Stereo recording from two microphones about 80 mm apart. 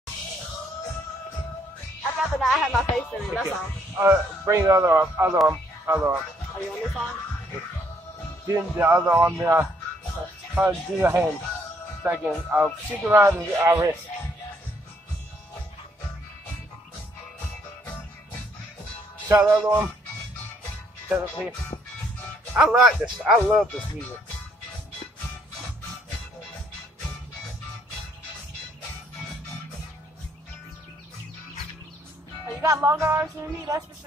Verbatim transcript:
I'd rather not have my face in it, that's all. Uh, bring the other arm, other arm, other arm. Are you on this arm? Do the other arm now. Uh, do the hand. Second, I'll shoot around our wrist. Try the other one. Turn up here. I like this. I love this music. You got longer arms than me, that's for sure.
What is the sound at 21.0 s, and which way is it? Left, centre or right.
Speech, centre.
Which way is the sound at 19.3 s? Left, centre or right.
Right.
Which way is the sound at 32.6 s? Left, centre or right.
Right.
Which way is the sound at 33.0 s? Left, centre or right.
Right.